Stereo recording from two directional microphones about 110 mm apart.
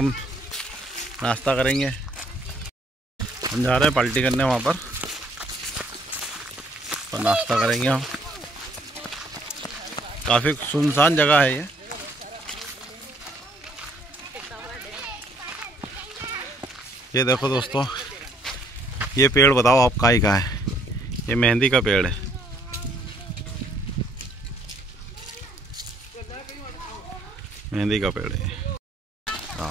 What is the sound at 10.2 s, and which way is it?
Speech, 10° left (ahead or behind).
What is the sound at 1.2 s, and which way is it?
Speech, 10° left (ahead or behind).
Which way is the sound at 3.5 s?
5° left (ahead or behind).